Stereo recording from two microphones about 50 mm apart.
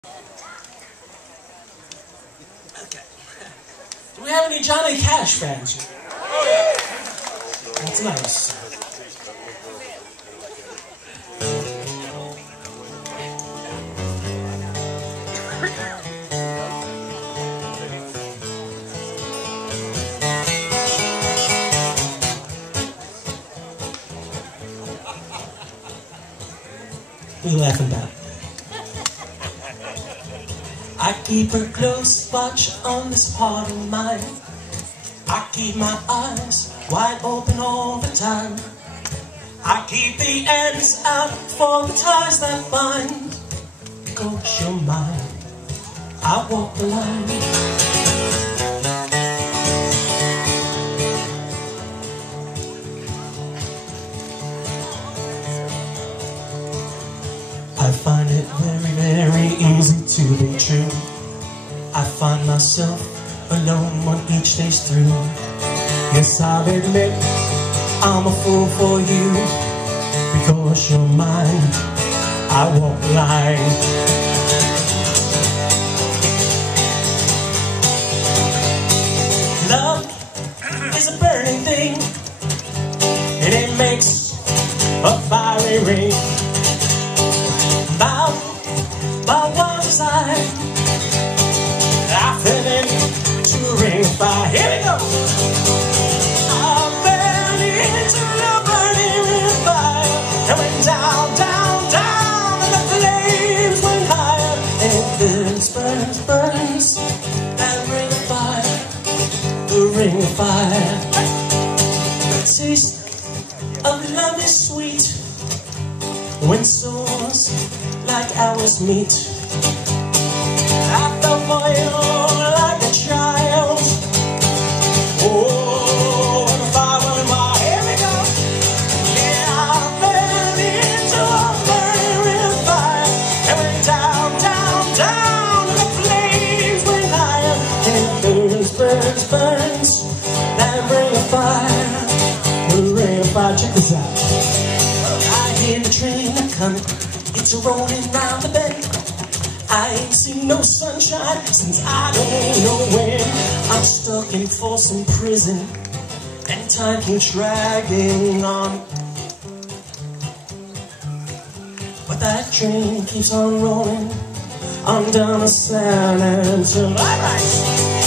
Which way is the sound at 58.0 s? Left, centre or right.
Left.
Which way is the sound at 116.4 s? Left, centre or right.
Left.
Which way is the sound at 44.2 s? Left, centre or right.
Left.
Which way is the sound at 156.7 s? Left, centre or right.
Left.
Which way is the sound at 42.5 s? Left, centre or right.
Left.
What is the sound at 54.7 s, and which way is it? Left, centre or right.
Music, left.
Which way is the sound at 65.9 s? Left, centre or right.
Left.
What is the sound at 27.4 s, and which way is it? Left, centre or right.
Speech, left.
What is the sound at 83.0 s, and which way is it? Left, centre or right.
Music, left.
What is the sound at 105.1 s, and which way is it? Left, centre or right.
Music, left.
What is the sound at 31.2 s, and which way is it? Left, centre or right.
Music, left.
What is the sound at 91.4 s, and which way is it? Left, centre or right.
Music, left.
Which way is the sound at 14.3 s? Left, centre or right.
Left.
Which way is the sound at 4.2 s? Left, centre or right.
Left.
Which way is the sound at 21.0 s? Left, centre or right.
Left.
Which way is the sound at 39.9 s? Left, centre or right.
Left.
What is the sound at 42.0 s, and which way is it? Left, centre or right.
A capella, left.